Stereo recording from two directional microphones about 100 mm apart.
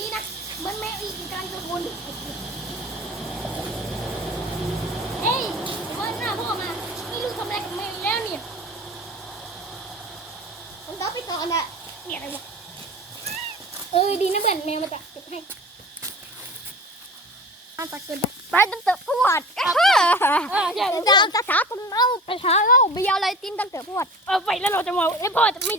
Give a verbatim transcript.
นี่นะเหมือนแมวอีกกลางตะกุนเฮ้ยพ่อหน้าพ่อมานี่ลูกทำอะไรกับแมวแล้วเนี่ยผมต้องไปก่อนละเนี่ยอะไรวะเออดีนะเบื่อแมวมาจับจุดให้ตะกุนไปตั้งแต่พวดเออจะตามตาสาวคนเล่าไปหาเล่าเบียร์อะไรติ้นตั้งแต่พวดเออไปแล้วเราจะมาแล้วพ่อจะไม่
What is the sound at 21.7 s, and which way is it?
Speech, 35° left (ahead or behind).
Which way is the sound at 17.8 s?
25° right (ahead or behind).